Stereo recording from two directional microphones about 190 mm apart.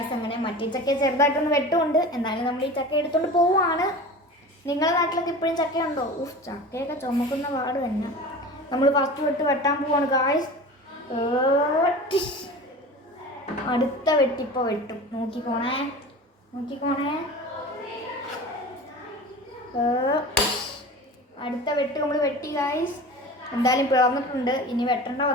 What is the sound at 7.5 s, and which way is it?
A woman's voice, 20° left (ahead or behind).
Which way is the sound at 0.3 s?
25° left (ahead or behind).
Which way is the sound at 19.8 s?
25° left (ahead or behind).